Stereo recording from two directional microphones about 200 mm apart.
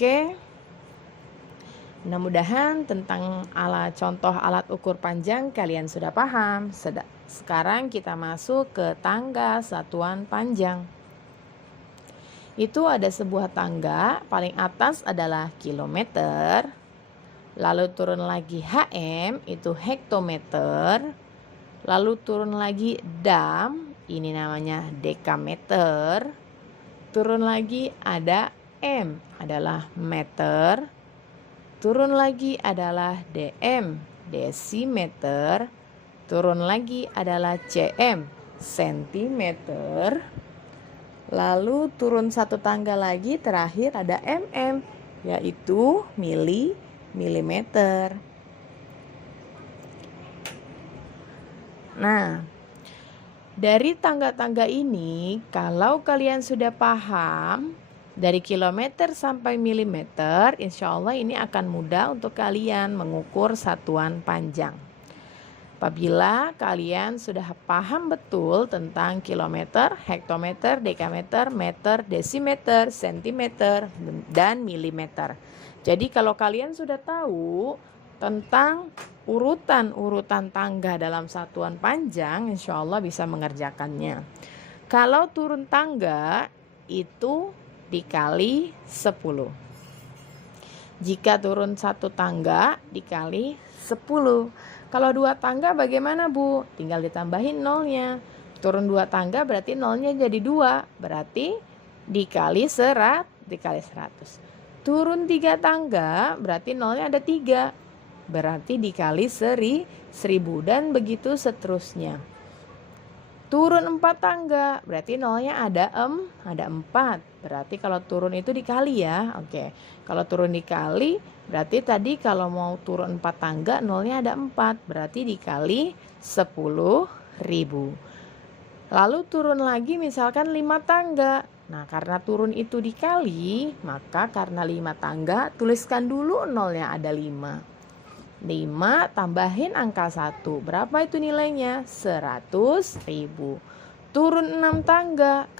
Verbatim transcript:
Oke, mudah-mudahan tentang alat contoh alat ukur panjang kalian sudah paham. Sekarang kita masuk ke tangga satuan panjang. Itu ada sebuah tangga, paling atas adalah kilometer, lalu turun lagi H M, itu hektometer, lalu turun lagi dam, ini namanya dekameter, turun lagi ada M, adalah meter, turun lagi adalah D M, desimeter, turun lagi adalah C M, sentimeter, lalu turun satu tangga lagi terakhir ada M M, yaitu mili, milimeter. Nah, dari tangga-tangga ini kalau kalian sudah paham dari kilometer sampai milimeter, insya Allah ini akan mudah untuk kalian mengukur satuan panjang. Apabila kalian sudah paham betul tentang kilometer, hektometer, dekameter, meter, desimeter, sentimeter, dan milimeter. Jadi kalau kalian sudah tahu tentang urutan-urutan tangga dalam satuan panjang, insya Allah bisa mengerjakannya. Kalau turun tangga itu dikali sepuluh. Jika turun satu tangga dikali sepuluh. Kalau dua tangga bagaimana, Bu? Tinggal ditambahin nolnya. Turun dua tangga berarti nolnya jadi dua. Berarti dikali serat, dikali seratus. Turun tiga tangga berarti nolnya ada tiga. Berarti dikali seri, seribu. Dan begitu seterusnya. Turun empat tangga, berarti nolnya ada em, ada empat. Berarti kalau turun itu dikali ya. Oke, kalau turun dikali, berarti tadi kalau mau turun empat tangga, nolnya ada empat. Berarti dikali sepuluh ribu. Lalu turun lagi misalkan lima tangga. Nah, karena turun itu dikali, maka karena lima tangga, tuliskan dulu nolnya ada lima. lima tambahin angka satu. Berapa itu nilainya? seratus ribu. Turun enam tangga.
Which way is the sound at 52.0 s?
20° left (ahead or behind).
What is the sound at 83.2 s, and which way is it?
A woman's voice, 35° left (ahead or behind).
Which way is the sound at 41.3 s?
30° left (ahead or behind).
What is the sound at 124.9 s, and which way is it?
A woman's voice, 25° left (ahead or behind).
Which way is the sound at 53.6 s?
35° left (ahead or behind).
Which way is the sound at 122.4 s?
20° left (ahead or behind).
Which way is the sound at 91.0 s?
30° left (ahead or behind).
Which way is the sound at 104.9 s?
25° left (ahead or behind).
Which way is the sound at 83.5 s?
15° left (ahead or behind).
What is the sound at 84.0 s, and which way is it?
A woman's voice, 35° left (ahead or behind).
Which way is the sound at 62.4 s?
35° left (ahead or behind).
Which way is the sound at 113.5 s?
25° left (ahead or behind).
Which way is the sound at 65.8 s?
30° left (ahead or behind).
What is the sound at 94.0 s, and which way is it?
A woman's voice, 20° left (ahead or behind).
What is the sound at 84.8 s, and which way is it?
A woman's voice, 50° left (ahead or behind).